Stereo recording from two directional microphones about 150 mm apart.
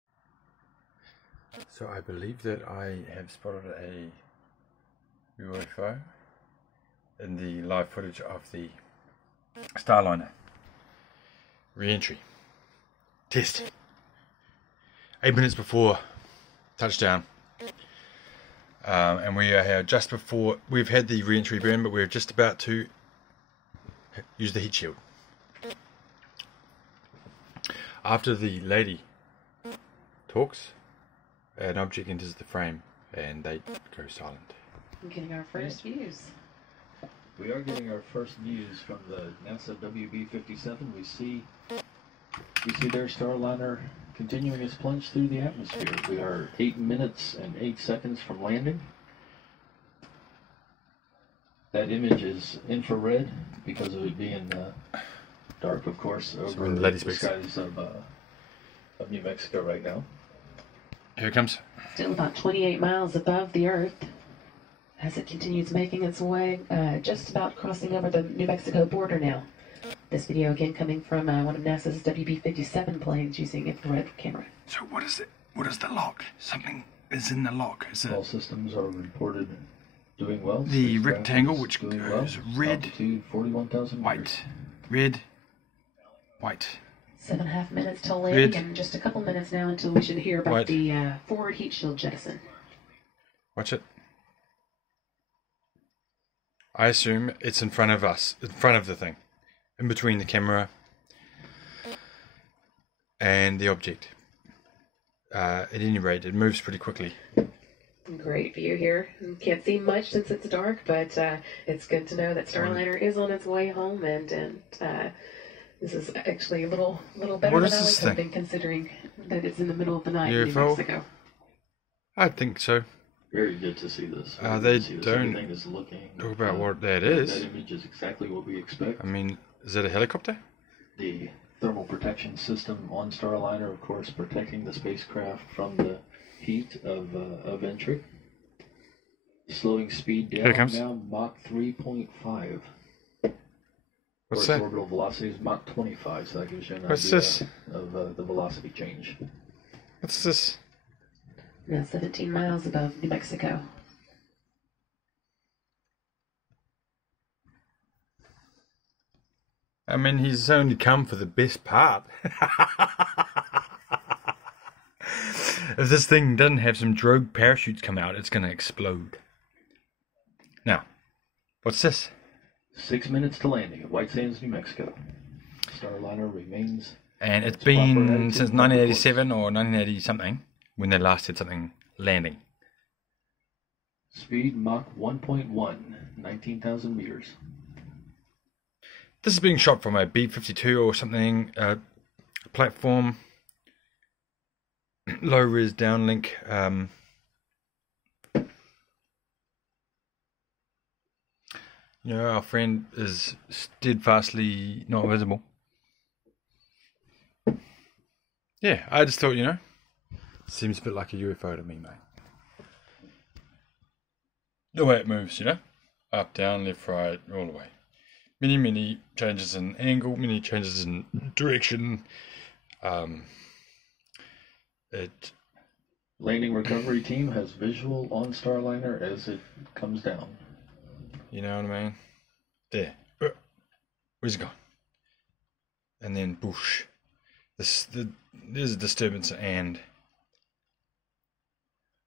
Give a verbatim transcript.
So I believe that I have spotted a U F O in the live footage of the Starliner re-entry test. Eight minutes before touchdown, um, and we are here just before we've had the re-entry burn, but we're just about to use the heat shield. After the lady talks, an object enters the frame and they go silent. We're getting our first views. We are getting our first views from the NASA W B fifty-seven. We see we see their Starliner continuing its plunge through the atmosphere. We are eight minutes and eight seconds from landing. That image is infrared because of it being uh, dark, of course, over so the speaks. skies of, uh, of New Mexico right now. Here it comes. Still about twenty-eight miles above the Earth as it continues making its way, uh, just about crossing over the New Mexico border now. This video again coming from uh, one of NASA's W B fifty-seven planes using infrared camera. So what is it? What is the lock? Something is in the lock. Is it? All systems are reported doing well. The Space rectangle which goes well. red, white, red, white. Seven and a half minutes till landing, and just a couple minutes now until we should hear about white. the uh, forward heat shield jettison. Watch it. I assume it's in front of us, in front of the thing, in between the camera and the object. Uh, at any rate, it moves pretty quickly. Great view here. Can't see much since it's dark, but uh, it's good to know that Starliner is on its way home, and and uh, this is actually a little little better what than I would have been, considering that it's in the middle of the night U F O? in New Mexico. I think so. Very good to see this. Uh, they see this. don't is looking, talk about uh, what that is. That image is exactly what we expect. I mean, is that a helicopter? The thermal protection system on Starliner, of course, protecting the spacecraft from the heat of uh, of entry. Slowing speed down now, Mach three point five. What's that? Orbital velocity is Mach twenty-five, so that gives you an What's idea this? of uh, the velocity change. What's this? Now seventeen miles above New Mexico. I mean, he's only come for the best part. If this thing doesn't have some drogue parachutes come out, it's going to explode. Now, what's this? Six minutes to landing at White Sands, New Mexico. Starliner remains... And it's been since nineteen eighty-seven or nineteen eighty something when they last did something landing. Speed Mach one point one, nineteen thousand meters. This is being shot from a B fifty-two or something uh, platform. Low res downlink. Um, you know, our friend is steadfastly not visible. Yeah, I just thought, you know, seems a bit like a U F O to me, mate. The way it moves, you know, up, down, left, right, all the way. Many, many changes in angle, many changes in direction. Um, it. Landing recovery team has visual on Starliner as it comes down. You know what I mean? There. Where's it gone? And then boosh. This the there's a disturbance and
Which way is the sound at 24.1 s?
10° left (ahead or behind).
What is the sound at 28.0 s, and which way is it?
Speech, 25° left (ahead or behind).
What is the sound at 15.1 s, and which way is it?
Speech, 25° left (ahead or behind).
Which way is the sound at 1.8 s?
10° left (ahead or behind).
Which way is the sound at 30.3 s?
10° left (ahead or behind).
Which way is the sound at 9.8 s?
15° left (ahead or behind).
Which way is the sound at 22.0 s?
15° left (ahead or behind).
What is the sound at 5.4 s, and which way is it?
Speech, 10° left (ahead or behind).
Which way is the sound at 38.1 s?
30° left (ahead or behind).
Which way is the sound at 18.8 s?
15° left (ahead or behind).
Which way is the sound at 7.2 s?
5° left (ahead or behind).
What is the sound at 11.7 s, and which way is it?
Speech, 20° left (ahead or behind).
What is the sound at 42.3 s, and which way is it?
Speech, 90° left.